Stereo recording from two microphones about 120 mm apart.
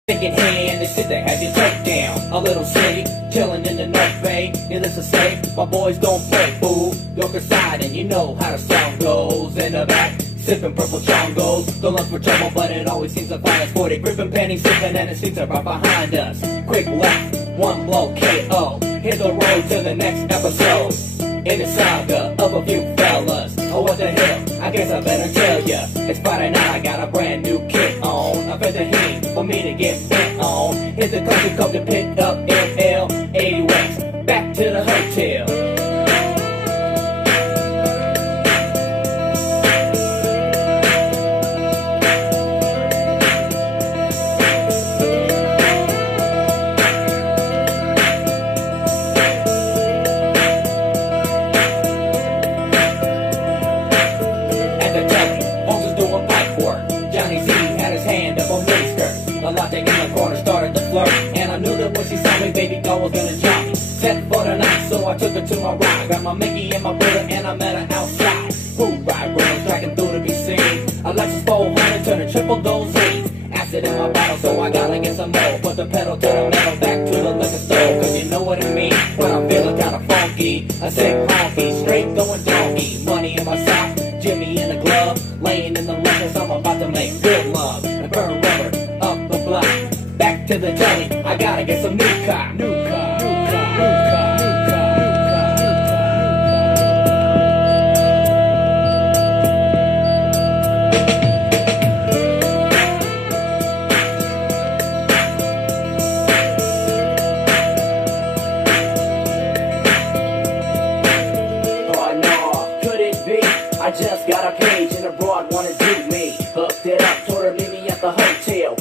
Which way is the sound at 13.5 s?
15° right (ahead or behind).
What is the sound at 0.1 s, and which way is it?
Music, 15° right (ahead or behind).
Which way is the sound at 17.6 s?
15° right (ahead or behind).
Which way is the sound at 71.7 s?
15° right (ahead or behind).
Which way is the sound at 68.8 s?
15° right (ahead or behind).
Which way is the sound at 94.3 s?
15° right (ahead or behind).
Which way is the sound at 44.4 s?
15° right (ahead or behind).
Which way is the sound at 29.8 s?
15° right (ahead or behind).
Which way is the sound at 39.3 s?
15° right (ahead or behind).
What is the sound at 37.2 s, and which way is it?
Music, 15° right (ahead or behind).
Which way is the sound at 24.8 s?
15° right (ahead or behind).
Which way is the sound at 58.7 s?
15° right (ahead or behind).